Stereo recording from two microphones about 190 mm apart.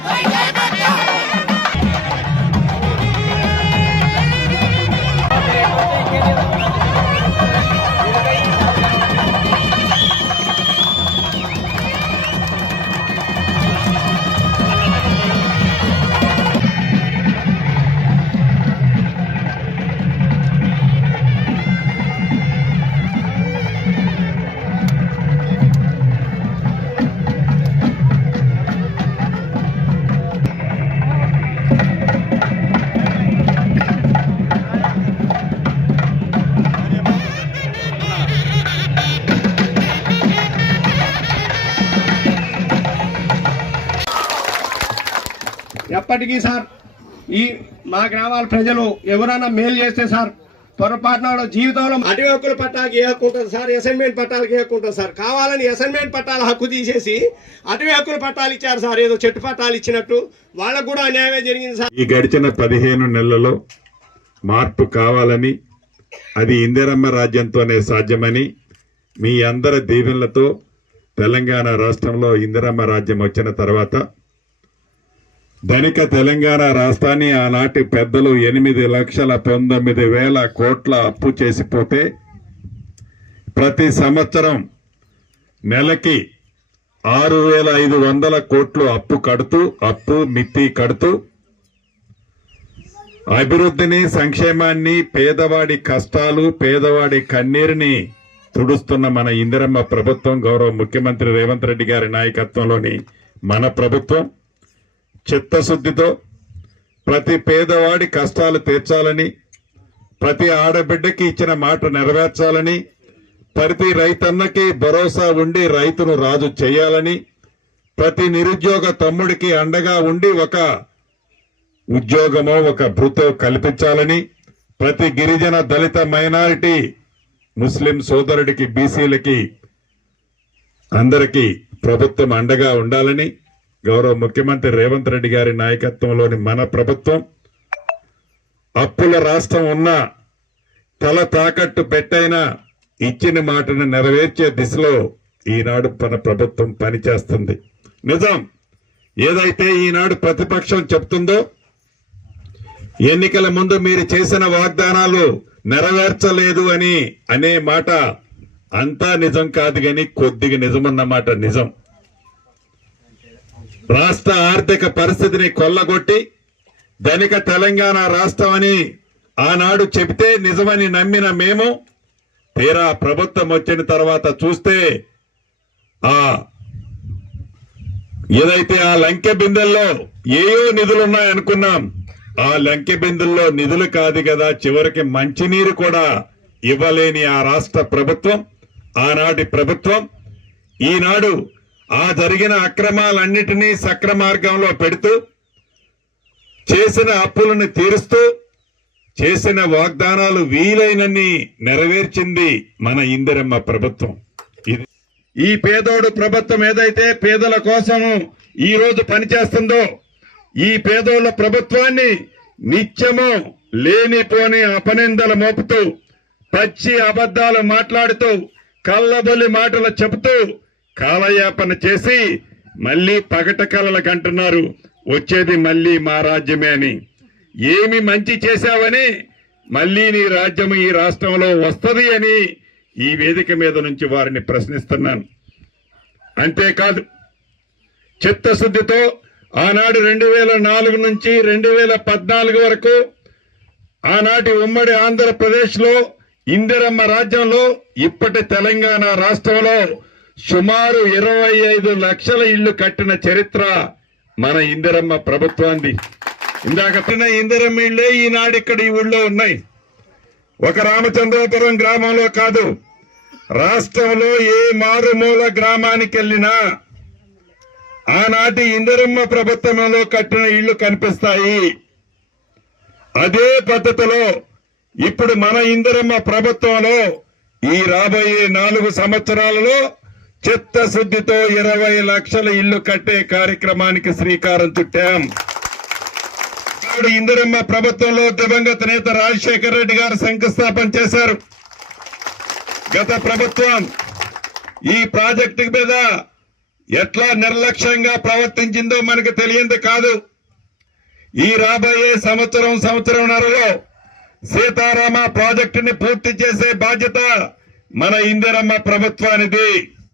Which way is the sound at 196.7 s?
30° left (ahead or behind).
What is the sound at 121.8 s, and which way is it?
A man's voice, 30° left (ahead or behind).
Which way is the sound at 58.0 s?
10° left (ahead or behind).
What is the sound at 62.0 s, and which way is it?
A man's voice, 35° left (ahead or behind).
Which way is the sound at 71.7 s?
35° left (ahead or behind).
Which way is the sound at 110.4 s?
30° left (ahead or behind).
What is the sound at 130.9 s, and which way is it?
Speech, 30° left (ahead or behind).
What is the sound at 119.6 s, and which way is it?
A man's voice, 30° left (ahead or behind).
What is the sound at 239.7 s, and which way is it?
A man's voice, 40° left (ahead or behind).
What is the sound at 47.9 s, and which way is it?
A man's voice, 25° left (ahead or behind).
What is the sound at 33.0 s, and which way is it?
Music, 60° right (ahead or behind).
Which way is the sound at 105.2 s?
30° left (ahead or behind).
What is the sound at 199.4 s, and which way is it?
A man's voice, 30° left (ahead or behind).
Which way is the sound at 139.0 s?
30° left (ahead or behind).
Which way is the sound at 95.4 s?
30° left (ahead or behind).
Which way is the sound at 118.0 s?
30° left (ahead or behind).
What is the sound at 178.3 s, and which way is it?
A man's voice, 30° left (ahead or behind).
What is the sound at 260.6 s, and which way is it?
A man's voice, 40° left (ahead or behind).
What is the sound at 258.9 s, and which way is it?
A man's voice, 35° left (ahead or behind).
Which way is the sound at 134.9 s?
30° left (ahead or behind).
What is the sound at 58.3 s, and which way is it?
A man's voice, 30° left (ahead or behind).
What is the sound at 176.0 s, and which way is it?
A man's voice, 30° left (ahead or behind).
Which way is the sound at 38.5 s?
70° right (ahead or behind).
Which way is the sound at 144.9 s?
30° left (ahead or behind).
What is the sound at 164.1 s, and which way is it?
Speech, 35° left (ahead or behind).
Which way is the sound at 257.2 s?
40° left (ahead or behind).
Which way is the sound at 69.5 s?
35° left (ahead or behind).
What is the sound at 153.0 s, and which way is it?
Speech, 30° left (ahead or behind).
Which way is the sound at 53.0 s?
60° left (ahead or behind).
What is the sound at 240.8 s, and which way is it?
A man's voice, 30° left (ahead or behind).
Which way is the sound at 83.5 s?
40° left (ahead or behind).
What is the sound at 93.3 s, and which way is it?
Speech, 30° left (ahead or behind).